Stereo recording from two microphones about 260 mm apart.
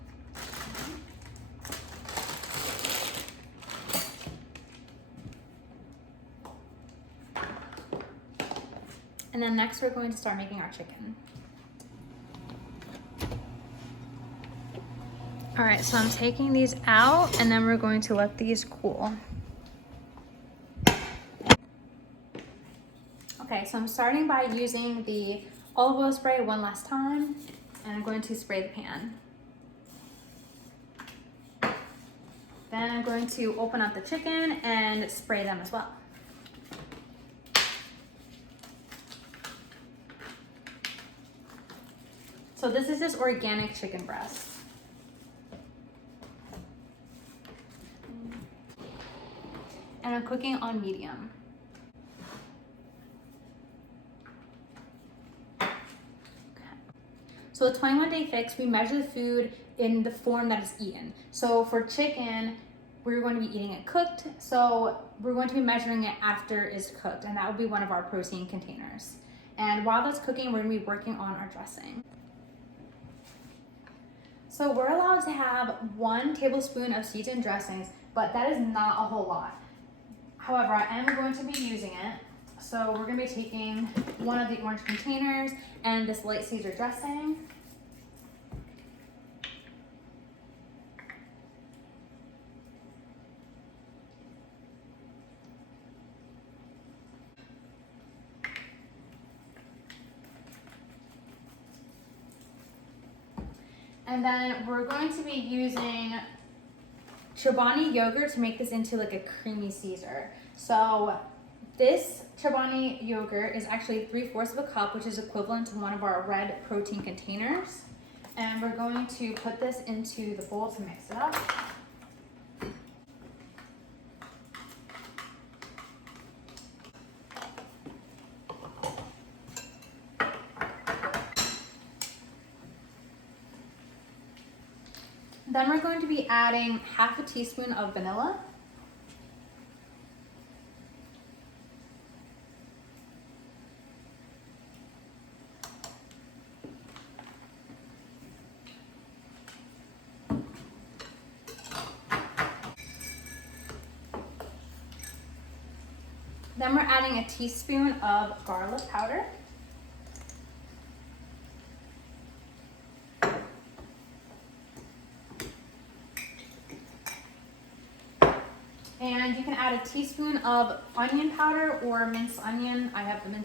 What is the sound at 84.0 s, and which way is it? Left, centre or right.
Speech, centre.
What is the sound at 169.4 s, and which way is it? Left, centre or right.
A woman's voice, centre.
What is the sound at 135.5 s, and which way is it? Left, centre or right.
A woman's voice, centre.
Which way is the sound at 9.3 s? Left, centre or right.
Right.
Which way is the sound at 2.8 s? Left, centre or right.
Right.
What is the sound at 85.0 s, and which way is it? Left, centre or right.
A woman's voice, centre.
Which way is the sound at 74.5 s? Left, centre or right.
Centre.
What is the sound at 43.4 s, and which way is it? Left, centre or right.
A woman's voice, centre.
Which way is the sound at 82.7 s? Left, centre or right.
Centre.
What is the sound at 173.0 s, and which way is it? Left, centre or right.
A woman's voice, centre.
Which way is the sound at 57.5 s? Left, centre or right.
Centre.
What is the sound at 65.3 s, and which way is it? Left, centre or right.
A woman's voice, centre.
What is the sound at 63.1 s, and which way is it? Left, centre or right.
A woman's voice, centre.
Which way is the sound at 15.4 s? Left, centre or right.
Left.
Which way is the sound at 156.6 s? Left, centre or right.
Centre.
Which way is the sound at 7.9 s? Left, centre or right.
Right.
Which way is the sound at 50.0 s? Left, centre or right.
Centre.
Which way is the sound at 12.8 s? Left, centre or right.
Centre.